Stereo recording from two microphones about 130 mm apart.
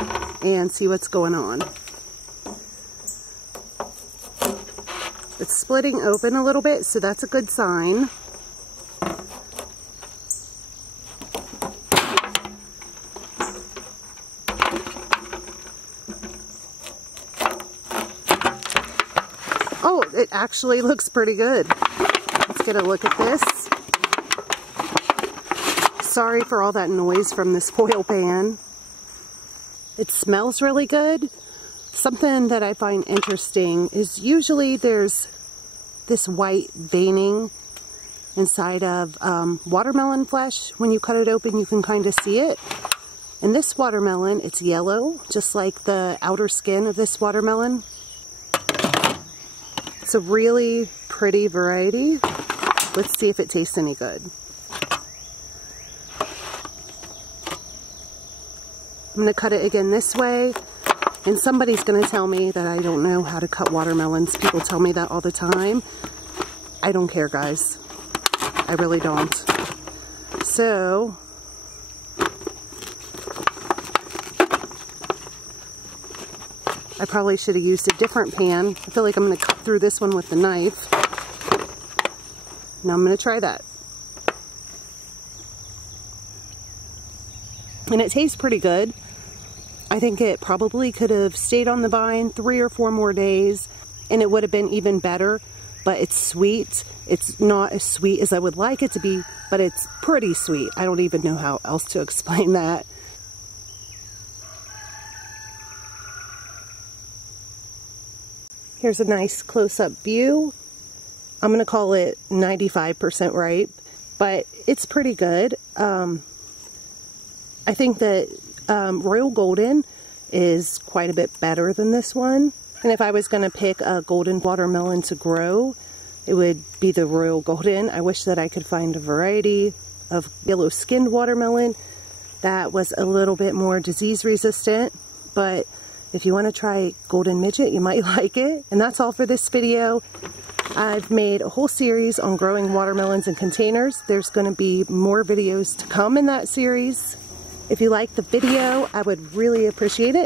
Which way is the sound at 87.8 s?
40° right (ahead or behind).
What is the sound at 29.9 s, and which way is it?
Speech, 35° right (ahead or behind).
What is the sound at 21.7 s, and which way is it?
Skateboard, centre (ahead or behind).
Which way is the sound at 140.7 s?
35° right (ahead or behind).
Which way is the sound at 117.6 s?
35° right (ahead or behind).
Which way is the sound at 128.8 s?
35° right (ahead or behind).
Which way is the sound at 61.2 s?
35° right (ahead or behind).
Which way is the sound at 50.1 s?
30° right (ahead or behind).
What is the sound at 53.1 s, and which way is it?
Speech, 30° right (ahead or behind).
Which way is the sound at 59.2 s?
30° right (ahead or behind).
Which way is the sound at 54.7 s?
5° left (ahead or behind).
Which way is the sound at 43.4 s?
35° right (ahead or behind).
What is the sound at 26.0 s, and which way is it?
Chopping, 30° right (ahead or behind).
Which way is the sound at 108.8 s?
20° right (ahead or behind).